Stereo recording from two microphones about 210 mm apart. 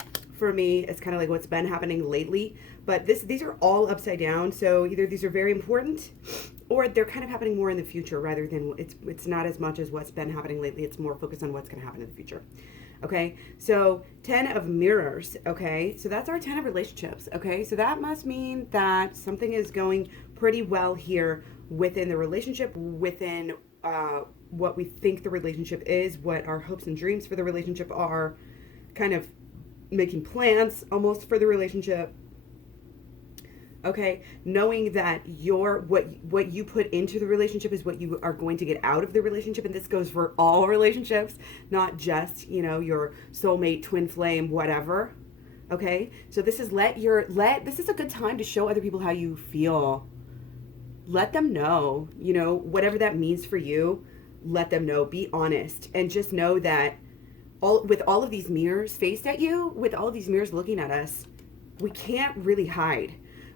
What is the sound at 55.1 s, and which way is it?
Speech, 15° right (ahead or behind).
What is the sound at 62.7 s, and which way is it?
Speech, 15° right (ahead or behind).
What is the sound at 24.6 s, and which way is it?
Speech, 15° right (ahead or behind).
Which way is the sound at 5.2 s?
35° left (ahead or behind).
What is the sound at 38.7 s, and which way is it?
Speech, 15° right (ahead or behind).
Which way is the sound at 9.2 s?
15° right (ahead or behind).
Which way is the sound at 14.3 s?
15° right (ahead or behind).